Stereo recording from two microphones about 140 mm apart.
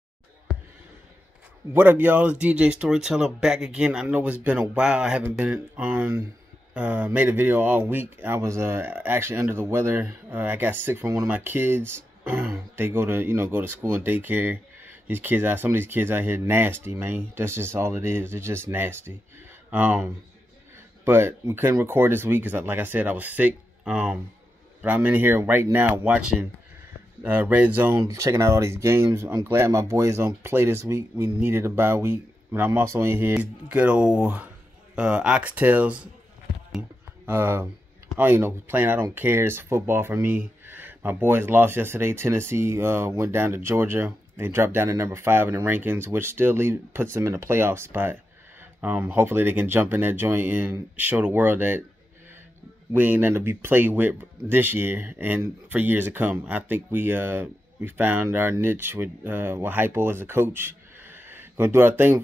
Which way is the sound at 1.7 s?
15° right (ahead or behind).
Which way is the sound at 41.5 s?
15° right (ahead or behind).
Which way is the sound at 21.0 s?
15° right (ahead or behind).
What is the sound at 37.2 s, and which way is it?
Speech, 15° right (ahead or behind).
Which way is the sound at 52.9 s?
15° right (ahead or behind).